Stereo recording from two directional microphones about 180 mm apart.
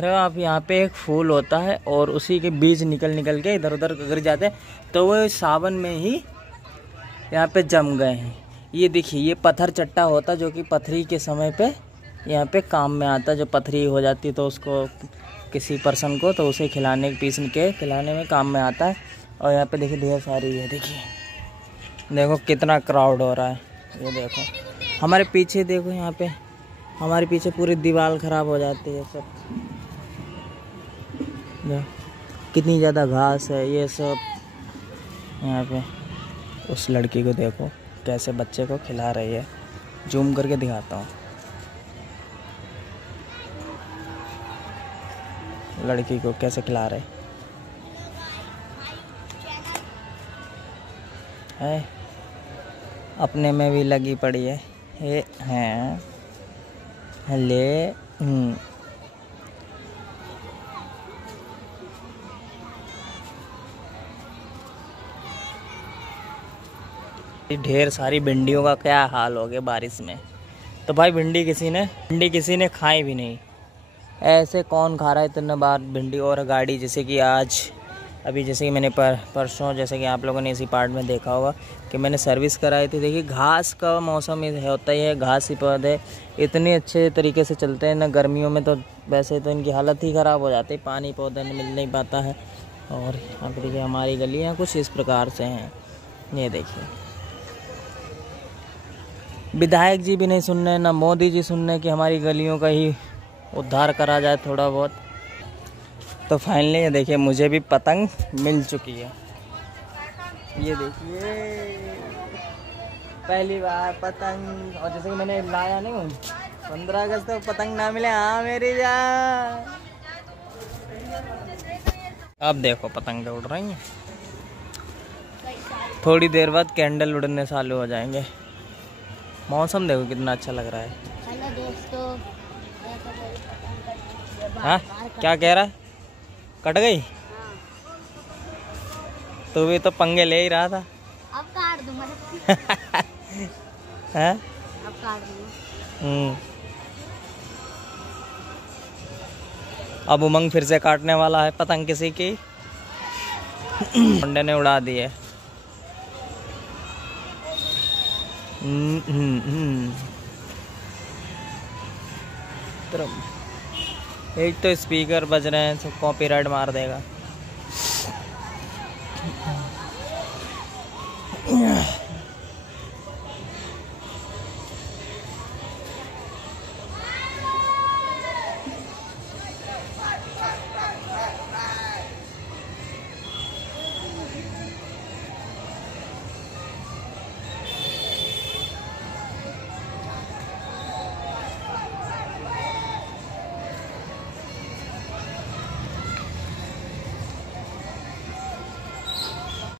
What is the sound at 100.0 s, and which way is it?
Speech, 30° right (ahead or behind).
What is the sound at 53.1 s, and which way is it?
A man's voice, 25° left (ahead or behind).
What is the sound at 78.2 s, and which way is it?
Speech, 30° left (ahead or behind).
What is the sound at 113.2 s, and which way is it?
Speech, 15° right (ahead or behind).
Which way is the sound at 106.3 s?
5° right (ahead or behind).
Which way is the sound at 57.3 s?
15° left (ahead or behind).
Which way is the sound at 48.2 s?
35° right (ahead or behind).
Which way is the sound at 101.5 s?
15° right (ahead or behind).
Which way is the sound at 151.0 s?
10° right (ahead or behind).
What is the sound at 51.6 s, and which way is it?
A man's voice, 5° left (ahead or behind).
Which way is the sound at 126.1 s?
10° right (ahead or behind).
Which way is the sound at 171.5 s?
20° left (ahead or behind).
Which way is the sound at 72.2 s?
5° left (ahead or behind).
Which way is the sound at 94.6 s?
35° left (ahead or behind).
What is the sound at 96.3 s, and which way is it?
Speech, 20° left (ahead or behind).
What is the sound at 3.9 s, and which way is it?
Speech, centre (ahead or behind).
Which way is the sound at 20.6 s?
10° right (ahead or behind).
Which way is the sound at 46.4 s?
35° left (ahead or behind).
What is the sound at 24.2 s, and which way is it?
Children playing, 65° right (ahead or behind).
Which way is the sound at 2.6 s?
20° right (ahead or behind).